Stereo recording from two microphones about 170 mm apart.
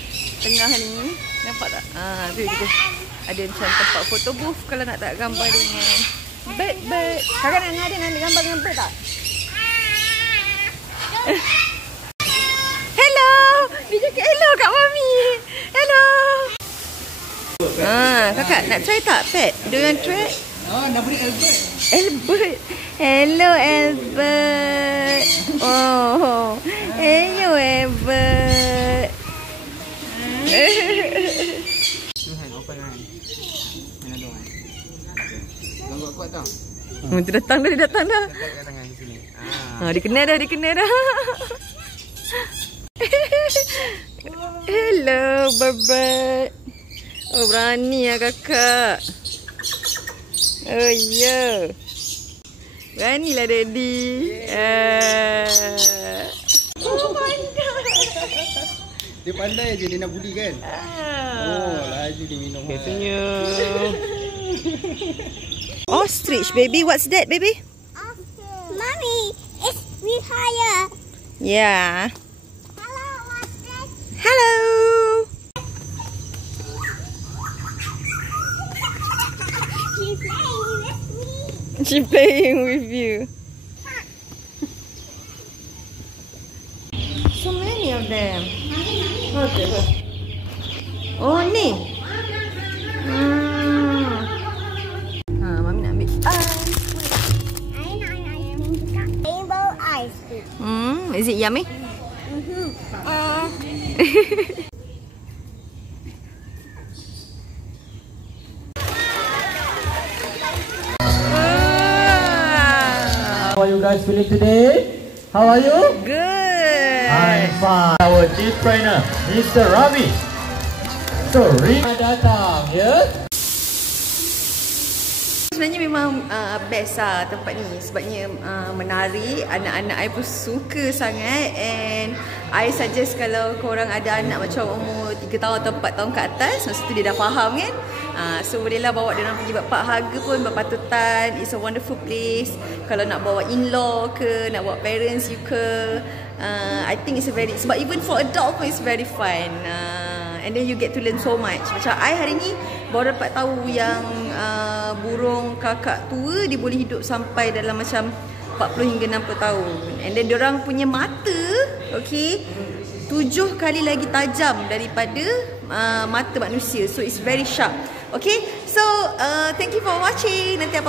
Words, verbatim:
Tengah ni. Nampak tak? Ah, tu juga. Ada macam tempat photo booth kalau nak tak gambar dengan bird-bird. Kakak nak ada nak gambar dengan bird tak? Hello. Dia cakap hello kat mami. Hello. Ah, kakak nak try tak pet? Dengan try? Oh, nak beri Albert. Albert. Hello Albert. Oh. Hello Albert. Tuhan, open kan. Mana dong kan. Ganggu kuat tau. Oh, dia datang dah, dia datang dah. Dekat tangan sini. Ah. Oh, dia kenal dah, dia kenal dah. Hello Albert. Oh, berani lah kakak. Oh, ya. Yeah. Beranilah daddy. Yeah. Uh. Oh, pandai. Dia pandai je, dia nak buli kan. Ah. Oh, laju dia minum. Okay, senyum. Ostrich, baby. What's that, baby? Ostrich. Mommy, it's me higher. Yeah. Hello, ostrich. Hello. She's playing with you. So many of them. Okay. Oh ni. Hmm. Ha, mami nak ambil ice. I nak ice cream juga. Rainbow ice cream. Hmm, is it yummy? Mhm. Uh. How are you guys feeling today? How are you? Good. I'm fine. Our chief trainer, Mister Rami. So, Rima datang, ya? Sebenarnya memang uh, best lah tempat ni. Sebabnya uh, menarik. Anak-anak I pun suka sangat. And I suggest kalau korang ada anak macam umur tiga tahun atau empat tahun ke atas, masa tu dia dah faham kan. Uh, so bolehlah bawa dia orang pergi bapak. Harga pun berpatutan. It's a wonderful place. Kalau nak bawa in-law ke, nak bawa parents you ke, uh, I think it's a very, sebab even for adult pun it's very fun. uh, And then you get to learn so much. Macam I hari ni baru dapat tahu yang uh, burung kakak tua dia boleh hidup sampai dalam macam empat puluh hingga enam puluh tahun. And then diorang punya mata, okay, tujuh kali lagi tajam daripada uh, mata manusia. So it's very sharp. Okay, so uh, thank you for watching. Nanti apa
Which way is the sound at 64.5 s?
35° left (ahead or behind).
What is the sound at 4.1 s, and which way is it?
Speech, 15° right (ahead or behind).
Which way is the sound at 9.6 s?
10° left (ahead or behind).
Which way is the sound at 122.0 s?
30° left (ahead or behind).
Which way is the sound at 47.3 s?
10° right (ahead or behind).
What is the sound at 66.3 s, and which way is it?
Speech, 5° right (ahead or behind).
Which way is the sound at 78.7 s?
15° left (ahead or behind).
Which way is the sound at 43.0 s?
Centre (ahead or behind).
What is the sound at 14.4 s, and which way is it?
Whimper, 5° left (ahead or behind).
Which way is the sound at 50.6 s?
5° right (ahead or behind).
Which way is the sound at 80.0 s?
70° left (ahead or behind).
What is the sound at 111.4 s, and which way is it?
Music, 10° left (ahead or behind).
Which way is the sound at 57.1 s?
10° left (ahead or behind).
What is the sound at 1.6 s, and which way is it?
Speech, 10° right (ahead or behind).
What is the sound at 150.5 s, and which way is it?
A woman's voice, 5° left (ahead or behind).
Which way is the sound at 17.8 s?
5° left (ahead or behind).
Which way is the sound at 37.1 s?
15° left (ahead or behind).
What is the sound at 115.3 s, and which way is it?
Speech, 15° left (ahead or behind).